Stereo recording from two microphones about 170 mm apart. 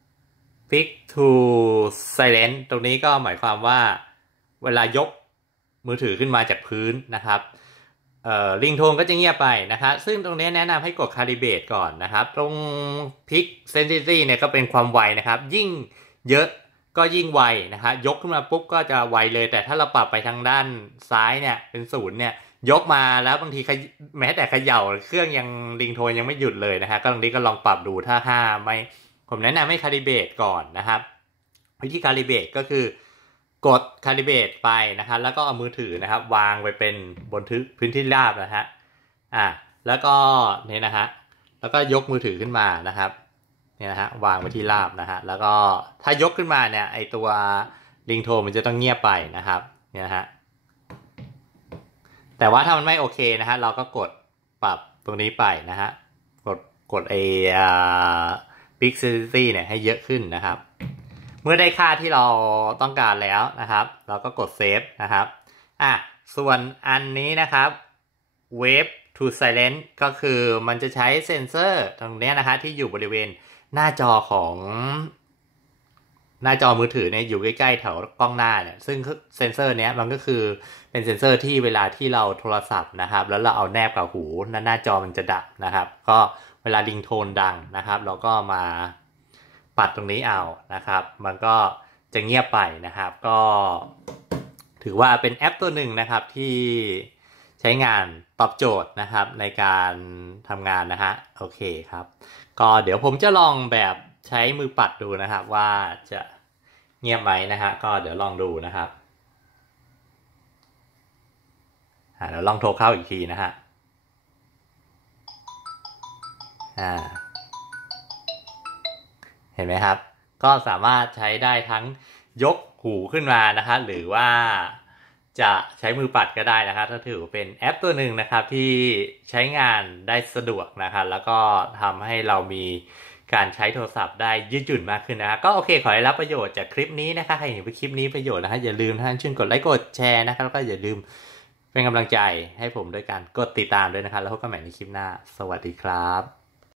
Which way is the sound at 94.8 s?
20° right (ahead or behind).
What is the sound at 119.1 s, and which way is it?
Speech, 20° right (ahead or behind).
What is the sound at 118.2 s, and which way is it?
Music, 5° left (ahead or behind).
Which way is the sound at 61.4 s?
15° right (ahead or behind).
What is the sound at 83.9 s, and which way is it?
Speech, 15° right (ahead or behind).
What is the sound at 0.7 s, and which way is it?
Speech, 15° right (ahead or behind).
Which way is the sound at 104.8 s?
25° right (ahead or behind).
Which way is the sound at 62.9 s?
20° right (ahead or behind).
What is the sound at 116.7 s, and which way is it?
Speech, 20° right (ahead or behind).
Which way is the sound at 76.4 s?
20° right (ahead or behind).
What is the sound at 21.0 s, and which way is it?
A man's voice, 20° right (ahead or behind).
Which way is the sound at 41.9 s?
25° right (ahead or behind).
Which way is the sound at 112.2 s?
15° right (ahead or behind).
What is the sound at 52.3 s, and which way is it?
Speech, 25° right (ahead or behind).